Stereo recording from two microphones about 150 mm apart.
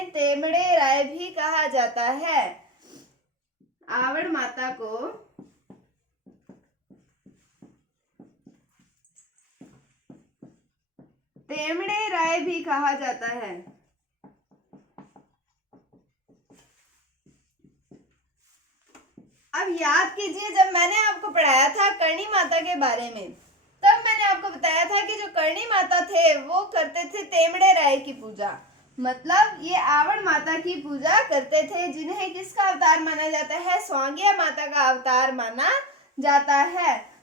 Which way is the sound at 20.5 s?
40° right (ahead or behind).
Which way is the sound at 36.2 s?
30° right (ahead or behind).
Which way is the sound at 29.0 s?
25° right (ahead or behind).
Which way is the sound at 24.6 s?
45° right (ahead or behind).